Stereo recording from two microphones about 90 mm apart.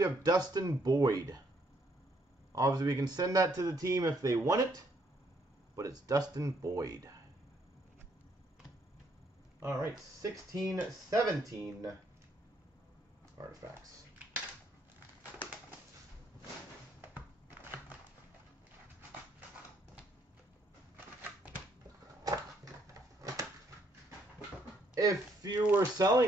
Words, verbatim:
of Dustin Boyd. Obviously, we can send that to the team if they want it, but it's Dustin Boyd. All right, sixteen seventeen artifacts. If you were selling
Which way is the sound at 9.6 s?
40° right (ahead or behind).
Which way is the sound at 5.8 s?
40° right (ahead or behind).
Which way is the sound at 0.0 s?
45° right (ahead or behind).